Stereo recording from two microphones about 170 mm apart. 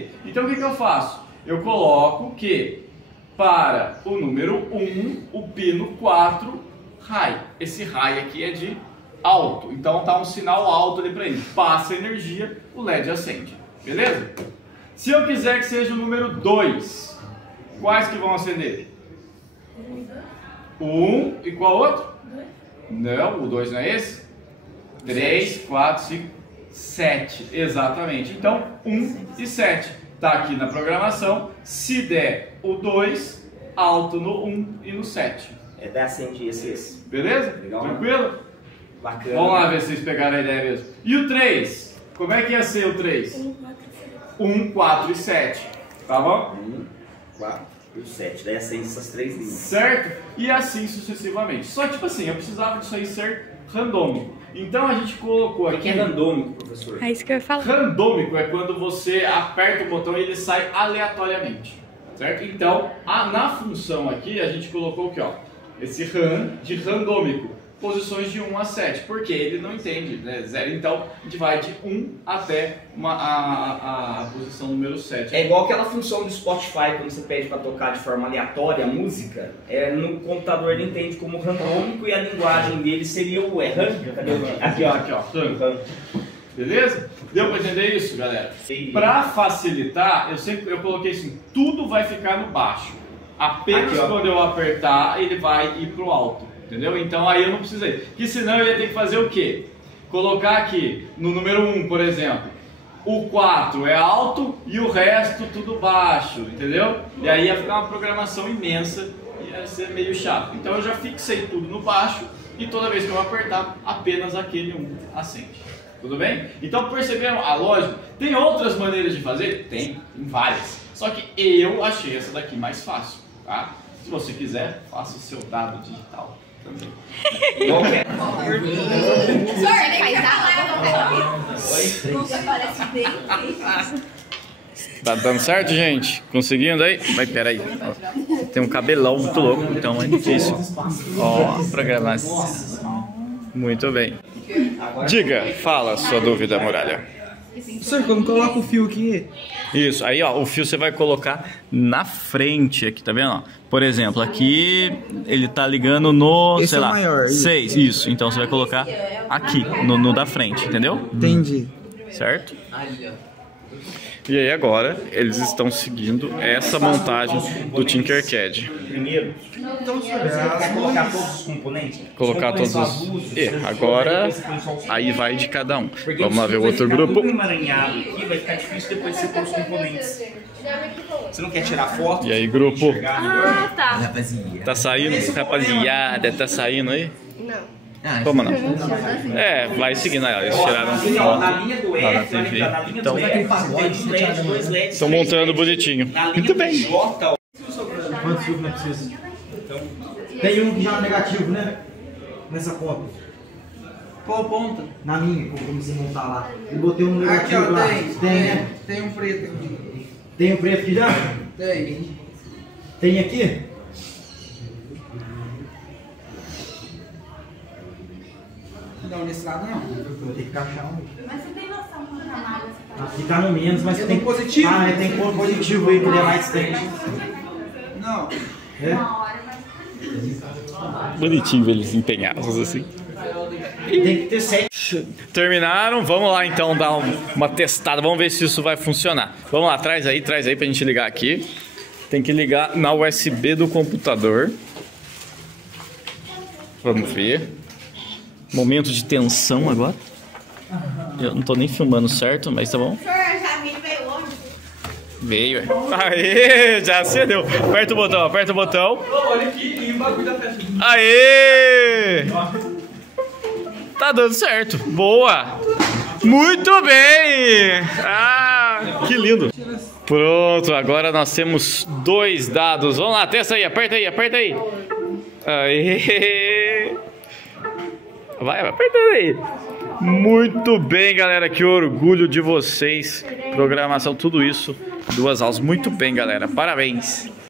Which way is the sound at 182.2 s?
5° right (ahead or behind).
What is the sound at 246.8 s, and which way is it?
Speech, 20° left (ahead or behind).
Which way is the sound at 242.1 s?
15° right (ahead or behind).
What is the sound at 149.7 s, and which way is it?
A man's voice, 10° left (ahead or behind).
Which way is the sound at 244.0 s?
5° left (ahead or behind).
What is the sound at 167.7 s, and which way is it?
A man's voice, 10° left (ahead or behind).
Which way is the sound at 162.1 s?
20° left (ahead or behind).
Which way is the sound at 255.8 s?
5° left (ahead or behind).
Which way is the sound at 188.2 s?
10° left (ahead or behind).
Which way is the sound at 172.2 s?
5° left (ahead or behind).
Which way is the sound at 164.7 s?
20° left (ahead or behind).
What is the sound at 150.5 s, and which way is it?
Speech, 20° left (ahead or behind).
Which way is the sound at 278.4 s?
10° left (ahead or behind).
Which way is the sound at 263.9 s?
Centre (ahead or behind).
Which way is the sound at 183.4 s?
15° left (ahead or behind).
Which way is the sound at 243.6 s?
15° right (ahead or behind).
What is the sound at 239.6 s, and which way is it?
A man's voice, 10° left (ahead or behind).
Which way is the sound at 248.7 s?
40° left (ahead or behind).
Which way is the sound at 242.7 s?
10° left (ahead or behind).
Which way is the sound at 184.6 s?
Centre (ahead or behind).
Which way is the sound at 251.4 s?
50° left (ahead or behind).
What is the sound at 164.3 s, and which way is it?
A man's voice, 5° left (ahead or behind).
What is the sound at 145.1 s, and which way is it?
A man's voice, 5° left (ahead or behind).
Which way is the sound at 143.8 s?
15° left (ahead or behind).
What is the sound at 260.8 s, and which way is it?
A man's voice, centre (ahead or behind).